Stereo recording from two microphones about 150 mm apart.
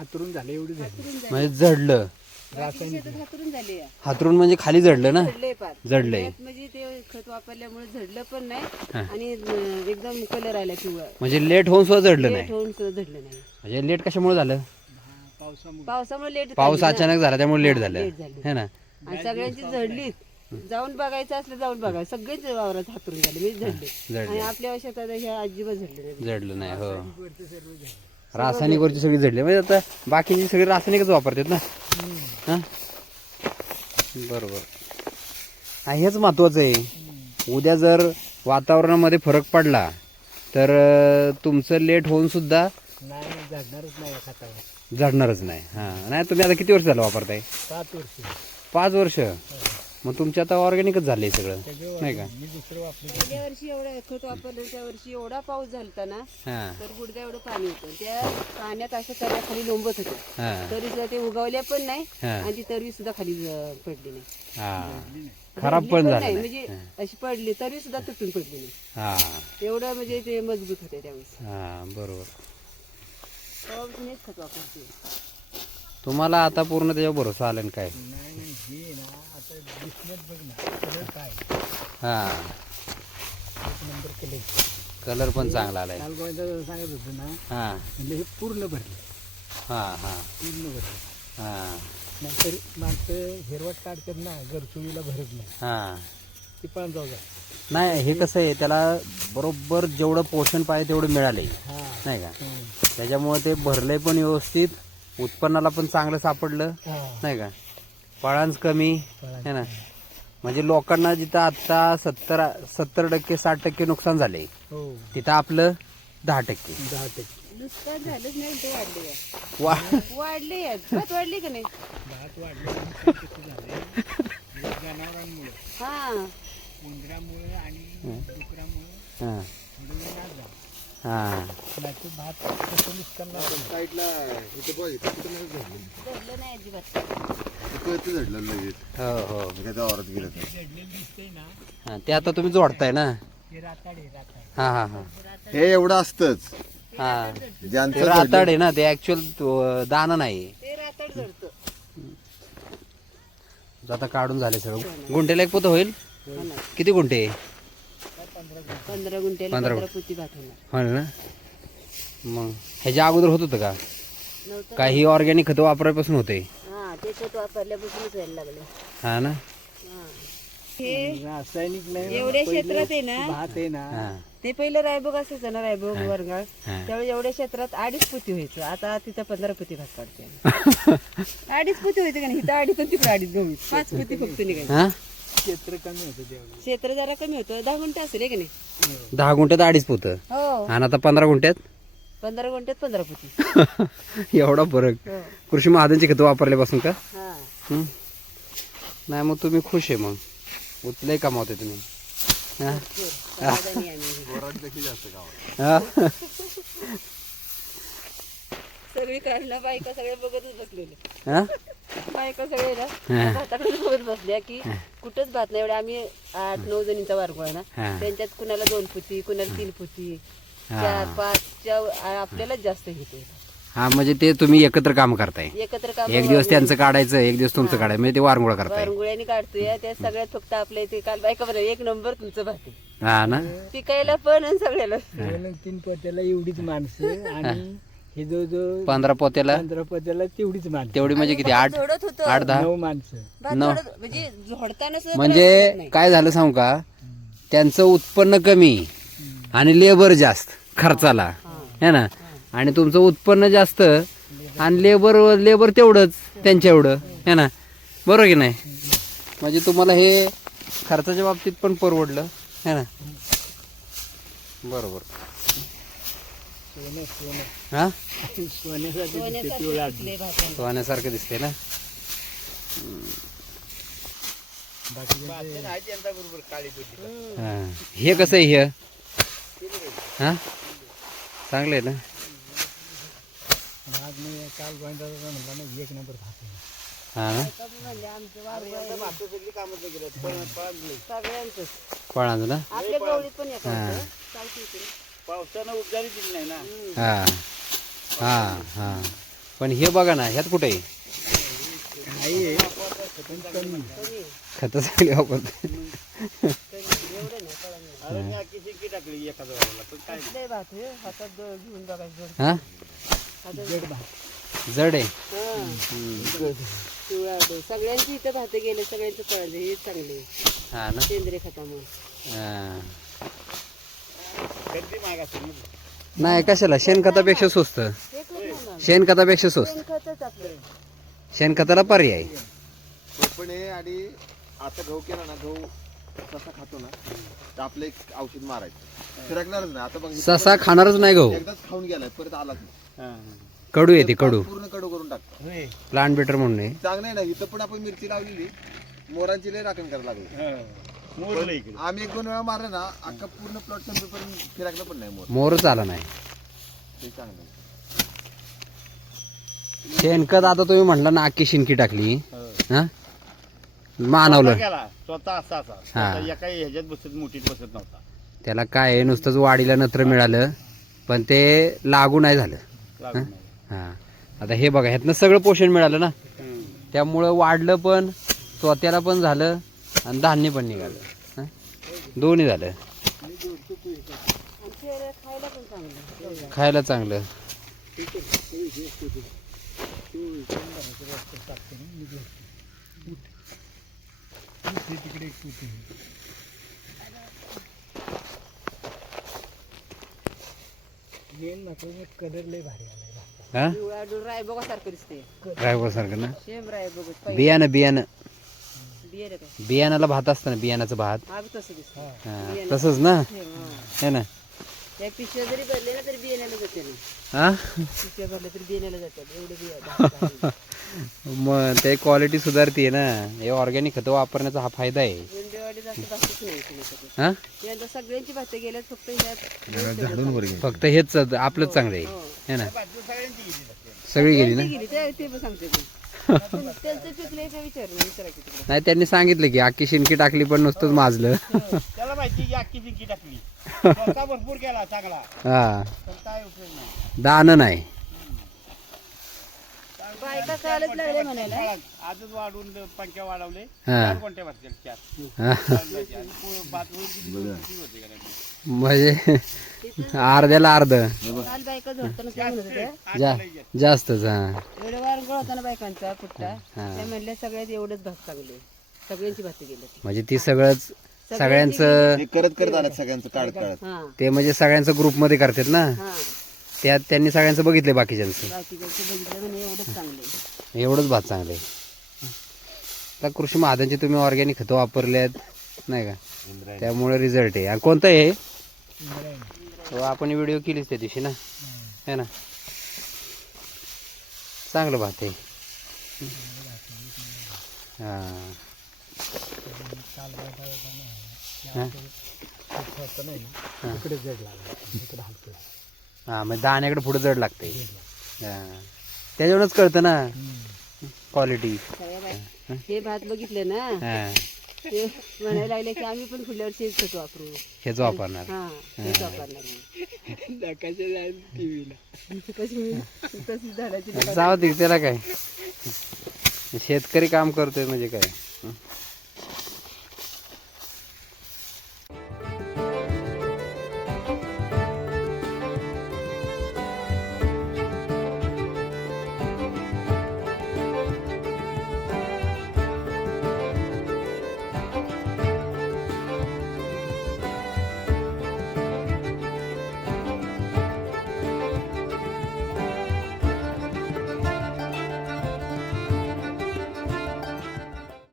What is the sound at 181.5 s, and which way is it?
Speech, 75° right (ahead or behind).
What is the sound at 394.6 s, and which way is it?
Speech, 20° left (ahead or behind).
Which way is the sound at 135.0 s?
10° right (ahead or behind).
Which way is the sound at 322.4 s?
5° right (ahead or behind).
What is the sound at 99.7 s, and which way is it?
Speech, 15° right (ahead or behind).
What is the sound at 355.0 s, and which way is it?
Speech, 20° right (ahead or behind).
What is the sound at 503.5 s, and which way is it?
Speech, centre (ahead or behind).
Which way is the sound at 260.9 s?
15° right (ahead or behind).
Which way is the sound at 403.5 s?
15° right (ahead or behind).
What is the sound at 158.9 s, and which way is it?
Speech, centre (ahead or behind).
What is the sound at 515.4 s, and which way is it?
Speech, 10° right (ahead or behind).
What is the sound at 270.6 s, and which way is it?
Speech, centre (ahead or behind).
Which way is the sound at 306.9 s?
10° right (ahead or behind).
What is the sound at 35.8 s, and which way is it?
Speech, 15° right (ahead or behind).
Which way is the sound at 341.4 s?
50° left (ahead or behind).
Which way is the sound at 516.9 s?
80° right.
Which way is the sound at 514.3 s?
90° right.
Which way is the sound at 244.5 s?
50° right (ahead or behind).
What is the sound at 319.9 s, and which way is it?
Speech, 70° right (ahead or behind).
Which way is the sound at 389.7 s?
Centre (ahead or behind).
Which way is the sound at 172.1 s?
55° right (ahead or behind).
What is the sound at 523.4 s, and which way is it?
Speech, 20° left (ahead or behind).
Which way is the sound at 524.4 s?
10° right (ahead or behind).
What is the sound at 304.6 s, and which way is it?
Speech, 20° right (ahead or behind).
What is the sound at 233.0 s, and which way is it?
Speech, 15° right (ahead or behind).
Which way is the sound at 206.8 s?
10° right (ahead or behind).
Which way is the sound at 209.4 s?
90° right.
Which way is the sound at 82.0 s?
10° right (ahead or behind).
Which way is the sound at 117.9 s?
90° left.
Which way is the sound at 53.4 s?
65° left (ahead or behind).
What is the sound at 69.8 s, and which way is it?
Speech, 5° right (ahead or behind).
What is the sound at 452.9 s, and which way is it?
Speech, 15° right (ahead or behind).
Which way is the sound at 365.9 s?
25° right (ahead or behind).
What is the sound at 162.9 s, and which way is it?
Speech, 5° right (ahead or behind).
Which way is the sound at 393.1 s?
60° right (ahead or behind).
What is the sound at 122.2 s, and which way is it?
Speech, 70° right (ahead or behind).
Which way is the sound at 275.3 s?
5° left (ahead or behind).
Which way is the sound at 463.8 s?
30° right (ahead or behind).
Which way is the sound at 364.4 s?
10° right (ahead or behind).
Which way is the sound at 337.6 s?
5° right (ahead or behind).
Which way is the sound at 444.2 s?
65° right (ahead or behind).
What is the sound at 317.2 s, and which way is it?
Speech, 30° right (ahead or behind).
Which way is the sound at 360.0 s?
15° right (ahead or behind).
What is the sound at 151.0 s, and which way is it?
Speech, 40° right (ahead or behind).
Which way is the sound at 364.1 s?
25° right (ahead or behind).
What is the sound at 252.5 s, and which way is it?
Speech, 5° left (ahead or behind).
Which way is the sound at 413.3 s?
10° left (ahead or behind).